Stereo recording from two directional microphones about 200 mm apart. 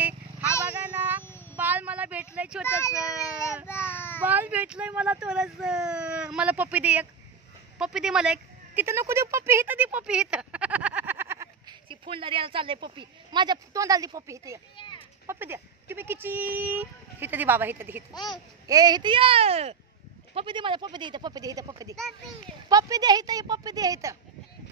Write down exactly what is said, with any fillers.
हा बघा ना, बाळ मला भेटलंय, छोटस बाळ भेटलंय मला थोडस. मला पप्पी दे, एक पप्पी दे मला एक. तिथं नको देऊ पप्पी, इथं दे पप्पी, इथं ती फोनला द्यायला चाललंय पप्पी. माझ्या तोंडाला दे पप्पी, इथे पप्पी द्या तुम्ही किची. इथं दे बाबा, इथं दे, इथं ए इथं ये पप्पी दे मला, पप्पी दे इथं, पप्पी दे इथं, पप्पी दे, पप्पी दे इथं, पप्पी दे इथं.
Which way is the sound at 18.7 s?
20° right (ahead or behind).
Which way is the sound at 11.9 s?
25° right (ahead or behind).